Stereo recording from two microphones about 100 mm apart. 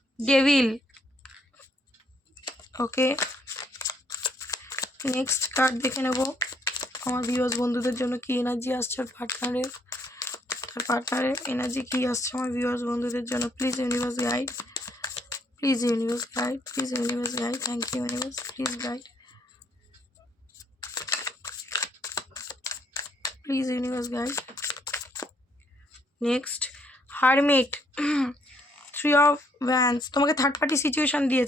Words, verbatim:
Devil. ওকে, next card দেখে নেব আমার ভিউয়ার্স বন্ধুদের জন্য কি এনার্জি আসছে ওর পার্টনারের, তার পার্টনারের এনার্জি কি আসছে আমার ভিউয়ার্স বন্ধুদের জন্য। Please universe guide, please universe guide, please universe guide, thank you universe, please guide, please universe guide. Next hermit, three of wands, তোমাকে থার্ড পার্টি সিচুয়েশন দিয়েছে।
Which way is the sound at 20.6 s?
35° left (ahead or behind).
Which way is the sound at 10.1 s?
30° left (ahead or behind).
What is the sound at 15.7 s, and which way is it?
Speech, 35° left (ahead or behind).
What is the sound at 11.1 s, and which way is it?
Speech, 25° left (ahead or behind).